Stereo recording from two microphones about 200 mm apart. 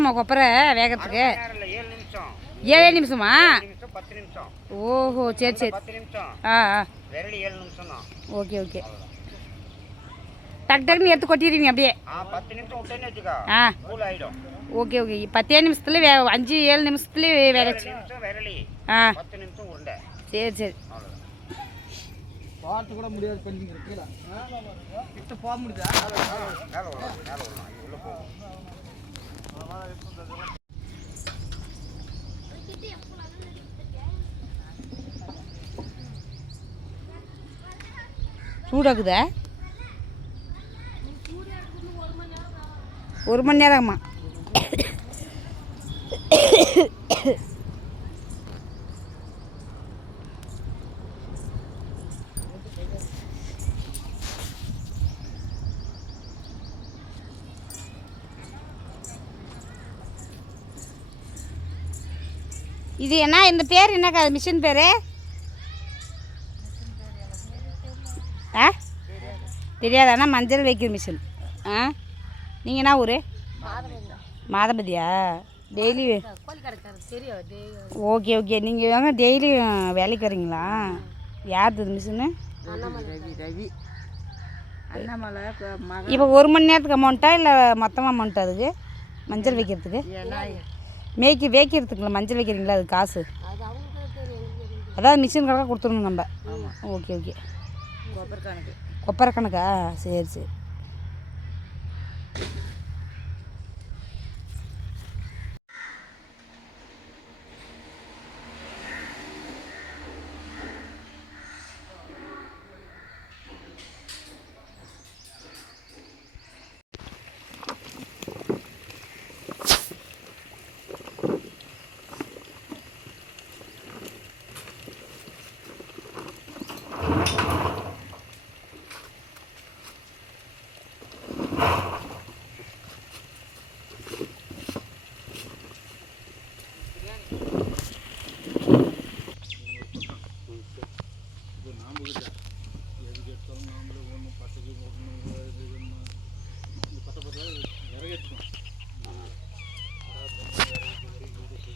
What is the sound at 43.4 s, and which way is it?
Speech, 10° left (ahead or behind).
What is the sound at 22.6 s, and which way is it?
Speech, 25° left (ahead or behind).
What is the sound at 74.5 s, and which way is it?
Speech, 5° left (ahead or behind).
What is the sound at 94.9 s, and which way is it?
Speech, 10° left (ahead or behind).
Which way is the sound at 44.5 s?
10° left (ahead or behind).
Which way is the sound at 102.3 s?
60° right (ahead or behind).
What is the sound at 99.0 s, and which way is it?
Speech, 15° left (ahead or behind).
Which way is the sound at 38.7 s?
Centre (ahead or behind).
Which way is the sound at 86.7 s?
5° left (ahead or behind).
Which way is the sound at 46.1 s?
10° right (ahead or behind).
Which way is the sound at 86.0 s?
5° right (ahead or behind).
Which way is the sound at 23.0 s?
40° left (ahead or behind).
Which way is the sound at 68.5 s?
10° left (ahead or behind).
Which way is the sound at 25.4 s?
10° right (ahead or behind).